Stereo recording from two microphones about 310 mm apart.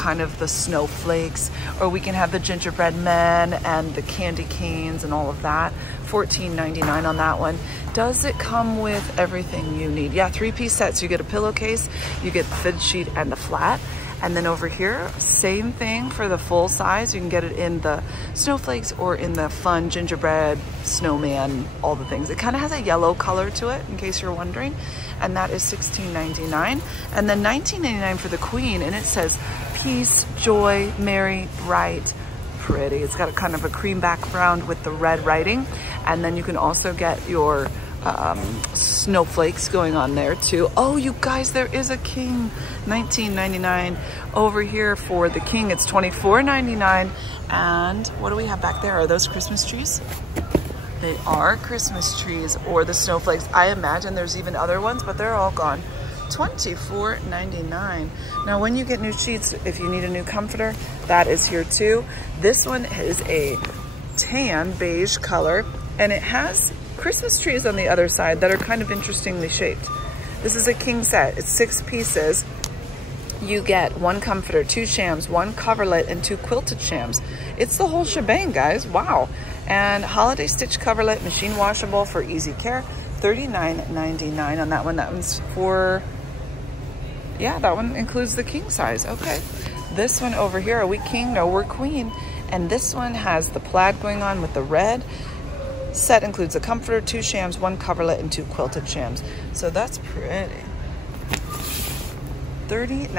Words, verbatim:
kind of the snowflakes, or we can have the gingerbread men and the candy canes and all of that. fourteen ninety-nine on that one. Does it come with everything you need? Yeah, three-piece sets. You get a pillowcase, you get the fitted sheet and the flat. And then over here, same thing for the full size. You can get it in the snowflakes or in the fun gingerbread, snowman, all the things. It kind of has a yellow color to it, in case you're wondering. And that is sixteen ninety-nine. And then nineteen ninety-nine for the queen, and it says peace, joy, merry, bright, pretty. It's got a kind of a cream background with the red writing. And then you can also get your um, snowflakes going on there too. Oh, you guys, there is a king. nineteen ninety-nine over here for the king. It's twenty-four ninety-nine. And what do we have back there? Are those Christmas trees? They are Christmas trees or the snowflakes. I imagine there's even other ones, but they're all gone. twenty-four ninety-nine. Now, when you get new sheets, if you need a new comforter, that is here too. This one is a tan beige color, and it has Christmas trees on the other side that are kind of interestingly shaped. This is a king set. It's six pieces. You get one comforter, two shams, one coverlet, and two quilted shams. It's the whole shebang, guys. Wow. And holiday stitch coverlet, machine washable for easy care. thirty-nine ninety-nine on that one. That one's for, yeah, that one includes the king size. Okay. This one over here, are we king? No, we're queen. And this one has the plaid going on with the red. Set includes a comforter, two shams, one coverlet, and two quilted shams. So that's pretty. thirty-nine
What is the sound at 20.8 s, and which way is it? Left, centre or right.
Speech, centre.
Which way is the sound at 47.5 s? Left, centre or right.
Centre.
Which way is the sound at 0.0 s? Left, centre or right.
Centre.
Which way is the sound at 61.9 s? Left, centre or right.
Centre.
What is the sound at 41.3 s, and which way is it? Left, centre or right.
Speech, centre.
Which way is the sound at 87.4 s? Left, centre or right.
Centre.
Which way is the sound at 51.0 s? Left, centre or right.
Centre.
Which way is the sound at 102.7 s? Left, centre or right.
Centre.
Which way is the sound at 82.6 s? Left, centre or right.
Centre.